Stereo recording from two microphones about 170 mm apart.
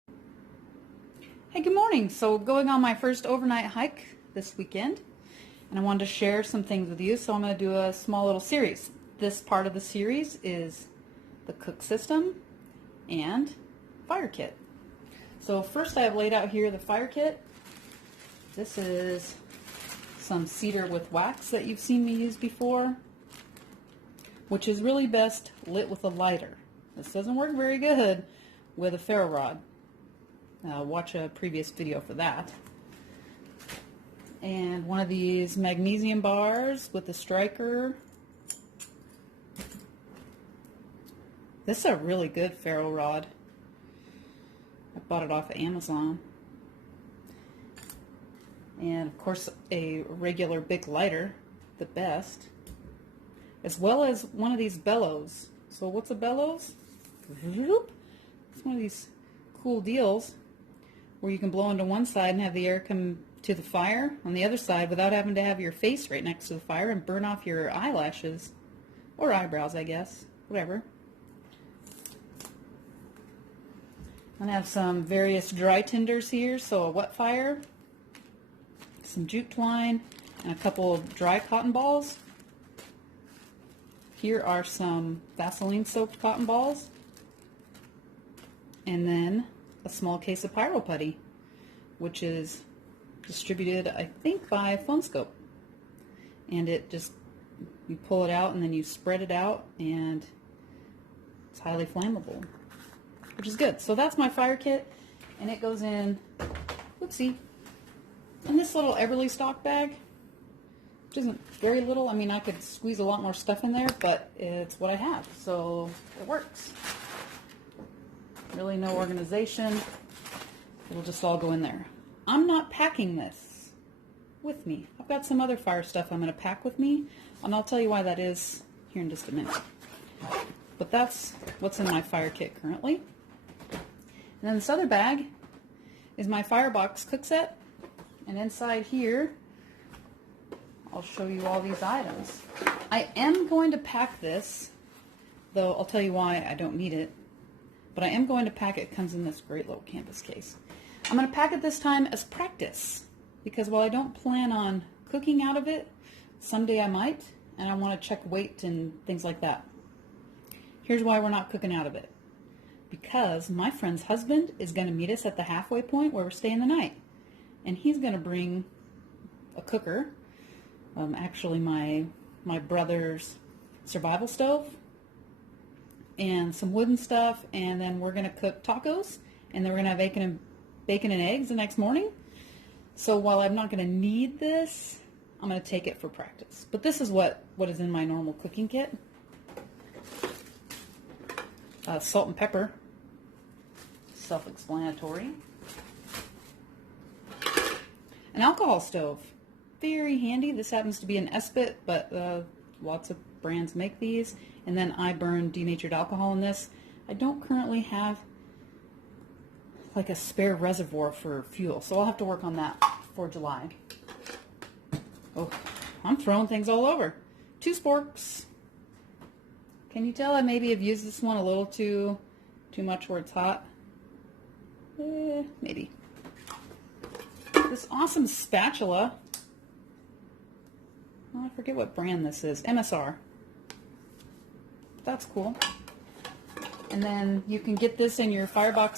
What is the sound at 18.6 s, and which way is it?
Speech, 25° left (ahead or behind).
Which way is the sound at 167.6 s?
40° left (ahead or behind).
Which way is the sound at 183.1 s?
40° left (ahead or behind).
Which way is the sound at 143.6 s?
25° left (ahead or behind).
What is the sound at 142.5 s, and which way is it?
Speech, 5° left (ahead or behind).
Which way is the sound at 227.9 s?
35° left (ahead or behind).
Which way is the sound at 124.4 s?
40° left (ahead or behind).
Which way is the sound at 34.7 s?
25° left (ahead or behind).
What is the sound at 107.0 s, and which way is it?
A woman's voice, 45° left (ahead or behind).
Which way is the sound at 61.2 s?
40° left (ahead or behind).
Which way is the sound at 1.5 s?
Centre (ahead or behind).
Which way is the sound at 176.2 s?
40° left (ahead or behind).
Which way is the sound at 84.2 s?
35° left (ahead or behind).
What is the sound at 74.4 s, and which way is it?
A woman's voice, 15° left (ahead or behind).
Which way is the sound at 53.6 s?
40° left (ahead or behind).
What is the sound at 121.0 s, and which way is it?
A woman's voice, 35° left (ahead or behind).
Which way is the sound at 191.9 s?
35° left (ahead or behind).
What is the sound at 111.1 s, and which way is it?
Speech, 40° left (ahead or behind).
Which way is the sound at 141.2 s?
15° left (ahead or behind).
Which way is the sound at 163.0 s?
40° left (ahead or behind).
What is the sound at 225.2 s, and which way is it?
A woman's voice, 35° left (ahead or behind).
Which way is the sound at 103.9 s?
35° left (ahead or behind).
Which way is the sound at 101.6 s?
40° left (ahead or behind).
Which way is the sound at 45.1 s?
35° left (ahead or behind).